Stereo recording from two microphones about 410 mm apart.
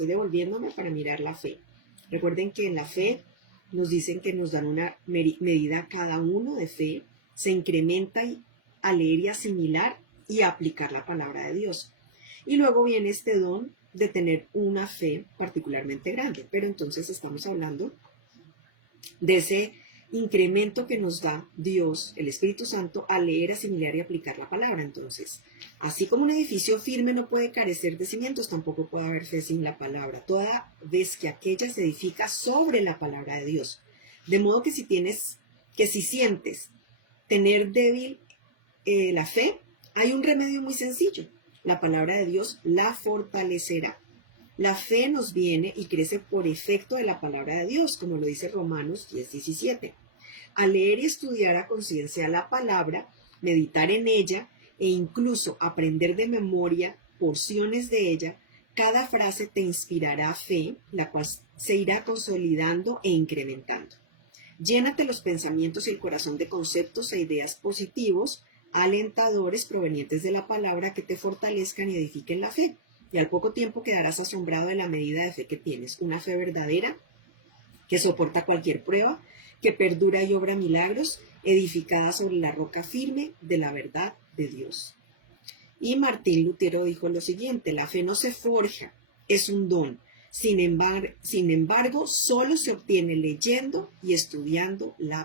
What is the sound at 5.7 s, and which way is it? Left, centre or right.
Speech, centre.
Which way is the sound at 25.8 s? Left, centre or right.
Centre.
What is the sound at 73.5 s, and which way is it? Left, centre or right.
Speech, centre.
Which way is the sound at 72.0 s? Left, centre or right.
Right.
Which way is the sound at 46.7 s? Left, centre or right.
Centre.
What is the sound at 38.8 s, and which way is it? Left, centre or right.
Speech, right.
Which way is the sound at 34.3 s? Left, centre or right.
Right.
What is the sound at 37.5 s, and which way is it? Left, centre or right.
Speech, centre.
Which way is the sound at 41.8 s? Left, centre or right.
Right.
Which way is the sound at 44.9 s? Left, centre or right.
Right.